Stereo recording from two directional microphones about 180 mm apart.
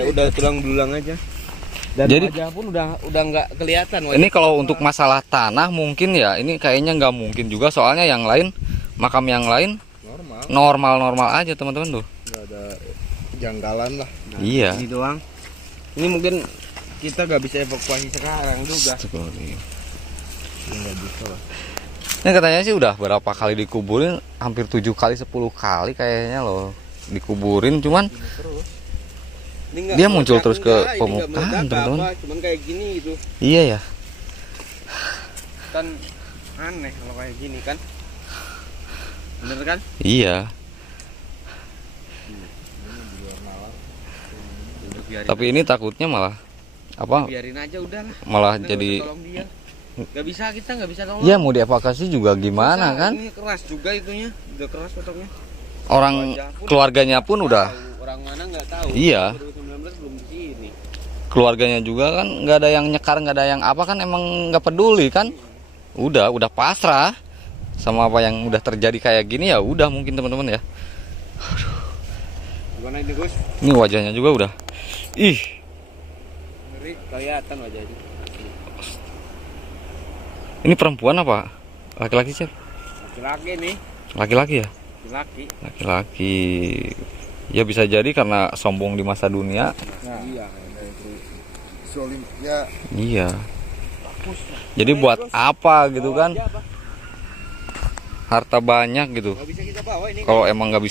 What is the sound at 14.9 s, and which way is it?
Speech, 15° left (ahead or behind).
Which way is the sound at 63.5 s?
30° right (ahead or behind).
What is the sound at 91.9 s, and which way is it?
Speech, 55° right (ahead or behind).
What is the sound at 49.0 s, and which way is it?
Speech, 60° right (ahead or behind).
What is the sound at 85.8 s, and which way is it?
Speech, centre (ahead or behind).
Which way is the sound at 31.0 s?
25° right (ahead or behind).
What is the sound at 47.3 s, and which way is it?
Speech, 65° right (ahead or behind).